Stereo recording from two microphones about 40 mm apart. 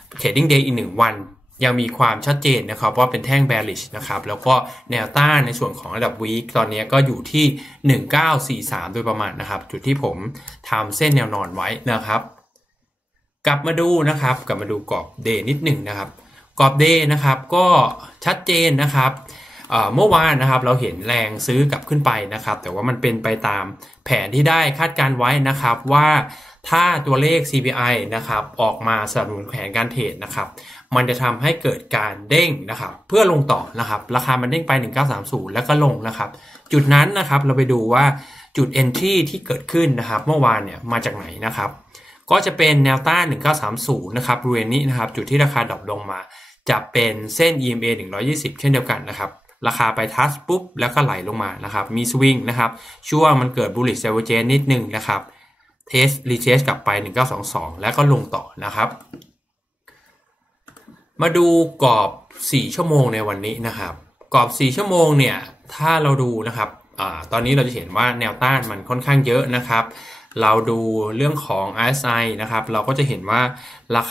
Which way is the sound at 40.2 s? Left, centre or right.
Left.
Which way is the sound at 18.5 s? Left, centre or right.
Centre.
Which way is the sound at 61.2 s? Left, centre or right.
Centre.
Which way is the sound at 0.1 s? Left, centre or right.
Centre.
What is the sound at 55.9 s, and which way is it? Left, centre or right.
Speech, centre.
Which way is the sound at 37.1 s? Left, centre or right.
Centre.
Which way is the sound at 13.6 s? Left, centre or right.
Centre.